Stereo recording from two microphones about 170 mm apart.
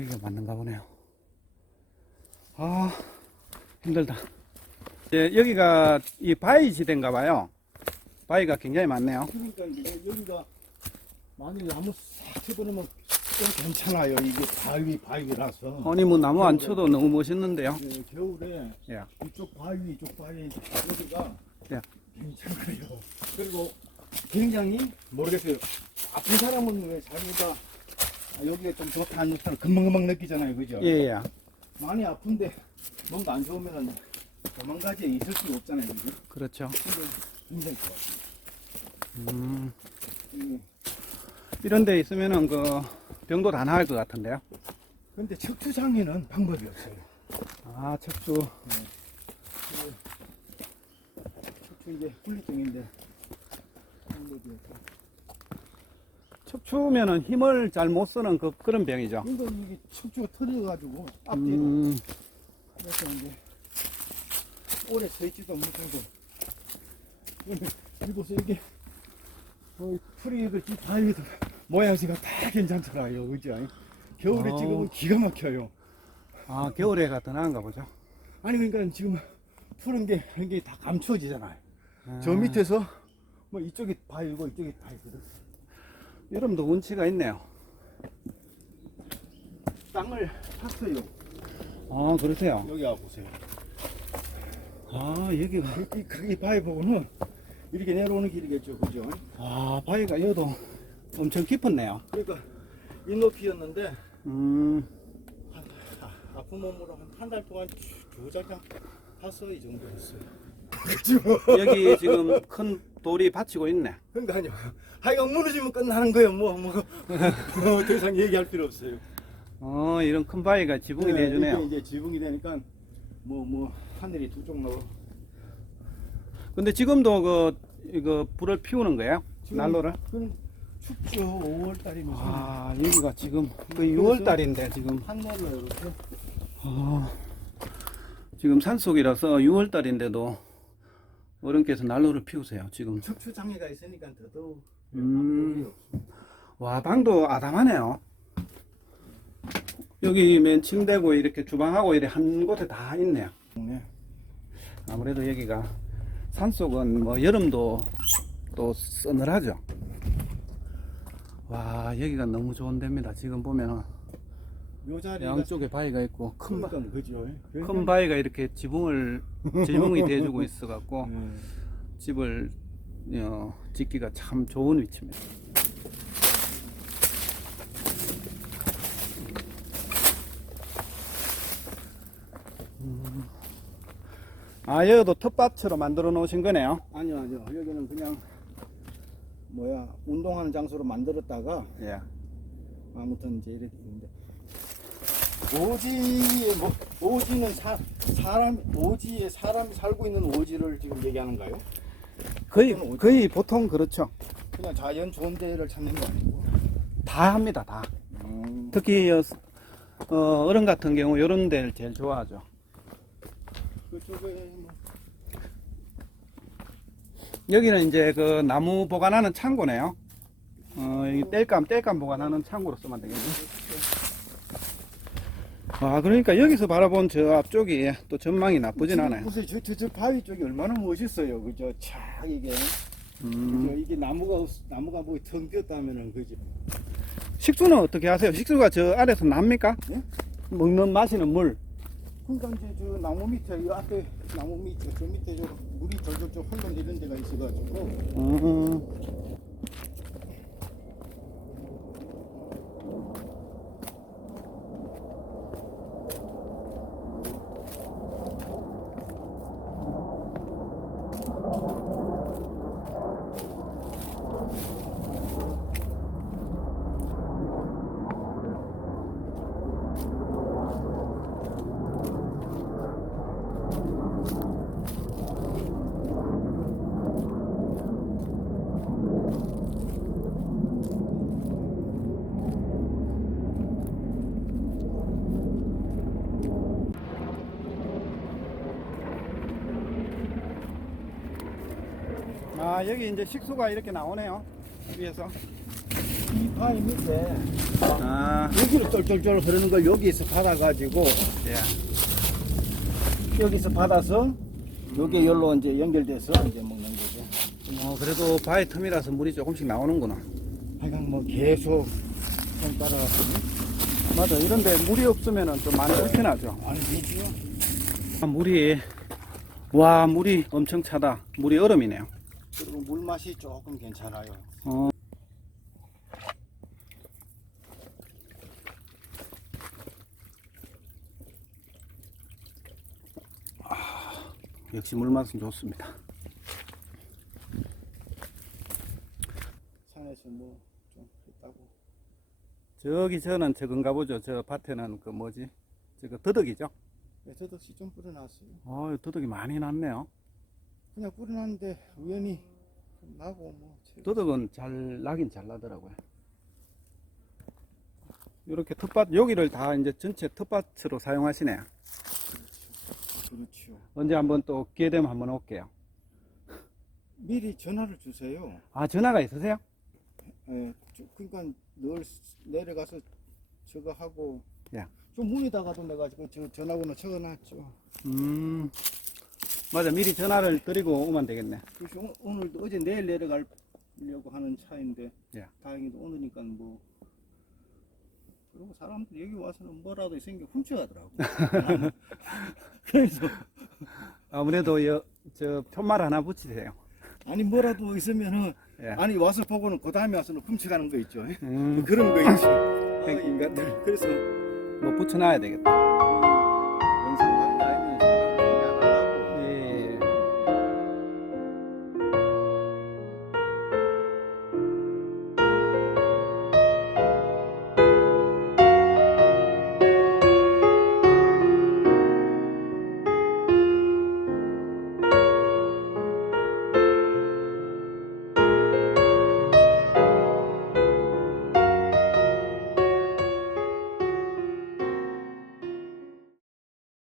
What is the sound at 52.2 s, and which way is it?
Speech, 45° left (ahead or behind).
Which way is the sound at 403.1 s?
50° left (ahead or behind).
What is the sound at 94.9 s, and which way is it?
Speech, 45° right (ahead or behind).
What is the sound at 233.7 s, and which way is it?
Speech, 55° right (ahead or behind).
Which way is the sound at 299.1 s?
55° right (ahead or behind).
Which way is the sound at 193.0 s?
40° right (ahead or behind).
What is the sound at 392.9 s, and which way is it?
Speech, 40° left (ahead or behind).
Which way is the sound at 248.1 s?
15° right (ahead or behind).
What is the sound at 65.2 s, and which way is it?
Speech, 60° left (ahead or behind).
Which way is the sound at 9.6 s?
65° left (ahead or behind).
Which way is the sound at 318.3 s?
10° right (ahead or behind).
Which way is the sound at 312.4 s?
25° right (ahead or behind).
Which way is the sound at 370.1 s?
40° left (ahead or behind).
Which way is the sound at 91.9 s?
50° right (ahead or behind).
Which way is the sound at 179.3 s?
Centre (ahead or behind).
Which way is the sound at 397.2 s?
45° left (ahead or behind).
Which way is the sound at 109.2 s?
40° left (ahead or behind).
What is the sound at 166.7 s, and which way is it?
Speech, 45° right (ahead or behind).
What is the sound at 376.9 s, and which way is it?
Speech, 50° left (ahead or behind).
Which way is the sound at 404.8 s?
15° left (ahead or behind).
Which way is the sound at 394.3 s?
20° right (ahead or behind).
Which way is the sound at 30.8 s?
25° left (ahead or behind).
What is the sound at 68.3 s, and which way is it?
Speech, 55° left (ahead or behind).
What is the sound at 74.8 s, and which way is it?
Speech, 60° right (ahead or behind).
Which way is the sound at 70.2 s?
60° right (ahead or behind).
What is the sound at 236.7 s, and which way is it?
Speech, 5° left (ahead or behind).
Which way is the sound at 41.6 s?
10° right (ahead or behind).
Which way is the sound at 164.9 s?
45° right (ahead or behind).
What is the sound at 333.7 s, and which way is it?
Drip, 35° left (ahead or behind).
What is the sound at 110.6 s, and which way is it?
Speech, 20° left (ahead or behind).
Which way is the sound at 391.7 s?
10° right (ahead or behind).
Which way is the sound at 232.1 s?
20° right (ahead or behind).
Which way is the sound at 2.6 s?
10° left (ahead or behind).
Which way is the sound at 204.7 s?
35° right (ahead or behind).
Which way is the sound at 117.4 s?
35° left (ahead or behind).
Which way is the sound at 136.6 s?
35° left (ahead or behind).